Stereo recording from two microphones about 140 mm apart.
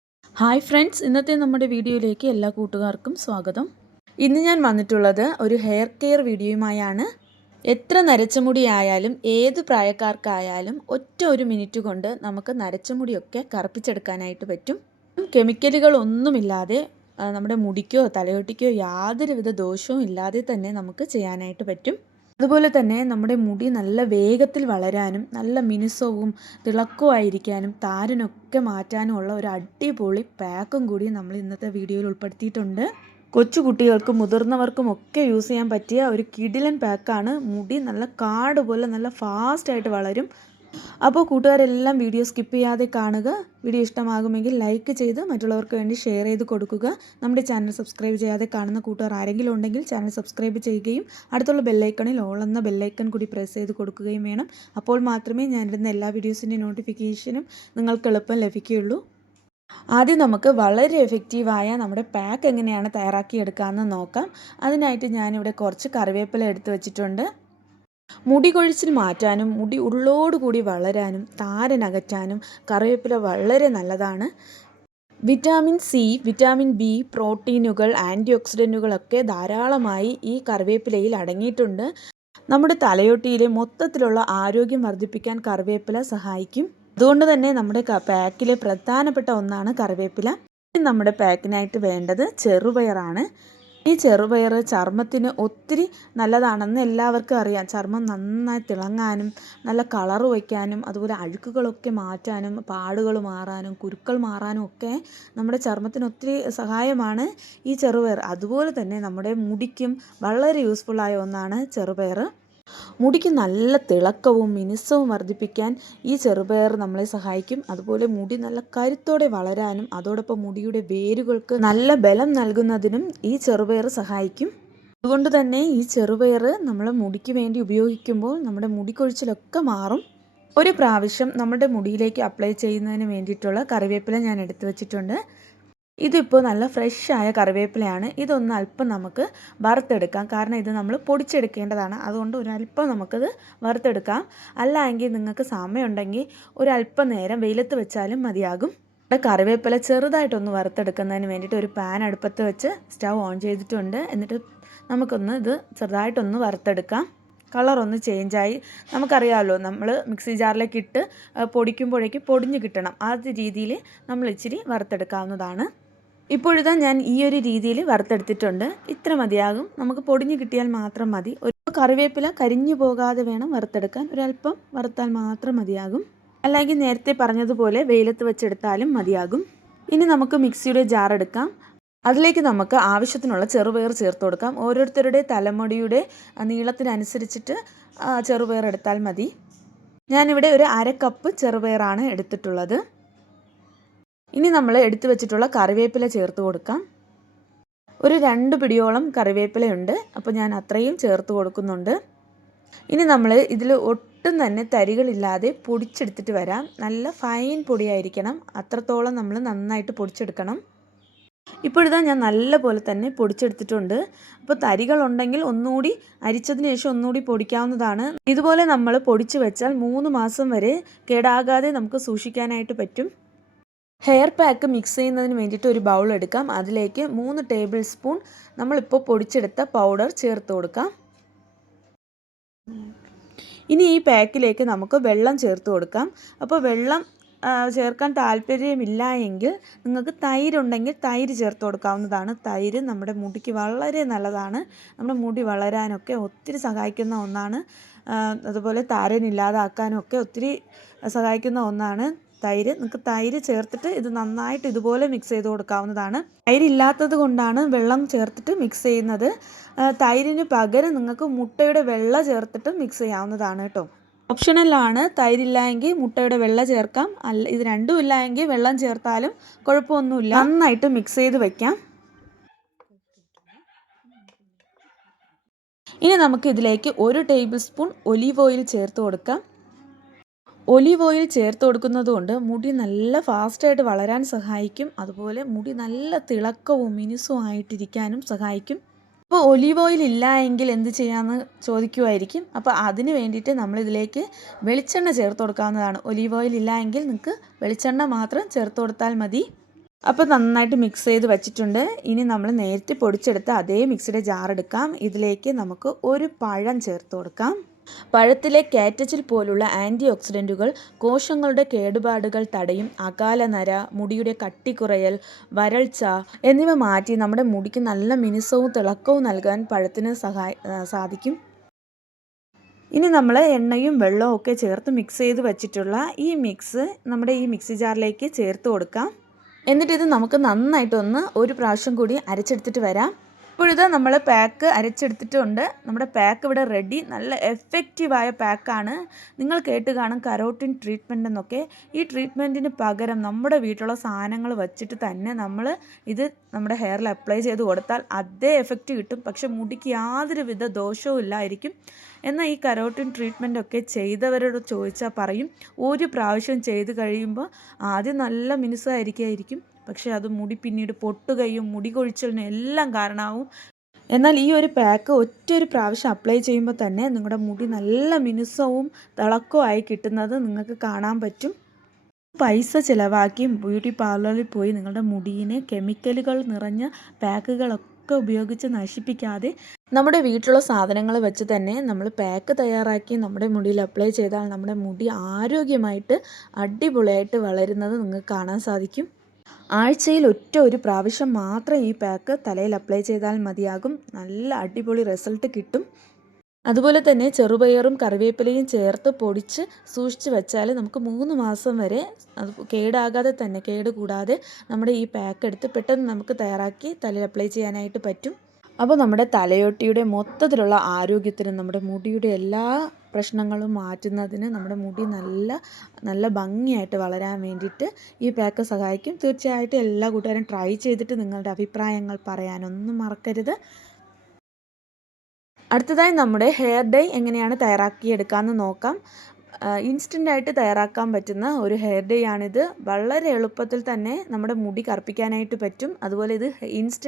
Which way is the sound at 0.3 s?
35° right (ahead or behind).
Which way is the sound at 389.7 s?
15° right (ahead or behind).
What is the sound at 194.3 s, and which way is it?
Speech, 25° right (ahead or behind).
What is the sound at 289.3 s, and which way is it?
Speech, 30° right (ahead or behind).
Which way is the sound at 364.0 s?
30° right (ahead or behind).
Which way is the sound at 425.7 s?
25° right (ahead or behind).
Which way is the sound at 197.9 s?
25° right (ahead or behind).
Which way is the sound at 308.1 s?
35° right (ahead or behind).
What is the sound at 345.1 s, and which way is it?
A woman's voice, 15° right (ahead or behind).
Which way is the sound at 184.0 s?
20° right (ahead or behind).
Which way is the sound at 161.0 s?
15° right (ahead or behind).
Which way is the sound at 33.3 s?
20° right (ahead or behind).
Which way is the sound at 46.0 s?
30° right (ahead or behind).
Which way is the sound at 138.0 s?
15° right (ahead or behind).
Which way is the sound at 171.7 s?
25° right (ahead or behind).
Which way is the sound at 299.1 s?
35° right (ahead or behind).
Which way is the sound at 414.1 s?
25° right (ahead or behind).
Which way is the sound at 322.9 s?
15° right (ahead or behind).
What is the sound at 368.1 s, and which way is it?
A woman's voice, 15° right (ahead or behind).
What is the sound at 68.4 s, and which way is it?
A woman's voice, 30° right (ahead or behind).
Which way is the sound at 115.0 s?
25° right (ahead or behind).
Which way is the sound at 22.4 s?
25° right (ahead or behind).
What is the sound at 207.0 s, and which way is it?
Speech, 25° right (ahead or behind).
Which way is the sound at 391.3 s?
25° right (ahead or behind).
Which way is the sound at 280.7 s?
35° right (ahead or behind).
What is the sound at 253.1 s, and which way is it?
A woman's voice, 25° right (ahead or behind).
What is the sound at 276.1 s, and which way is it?
Speech, 30° right (ahead or behind).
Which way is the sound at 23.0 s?
25° right (ahead or behind).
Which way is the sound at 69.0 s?
35° right (ahead or behind).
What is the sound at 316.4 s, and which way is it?
A woman's voice, 25° right (ahead or behind).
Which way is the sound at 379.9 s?
25° right (ahead or behind).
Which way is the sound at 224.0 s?
30° right (ahead or behind).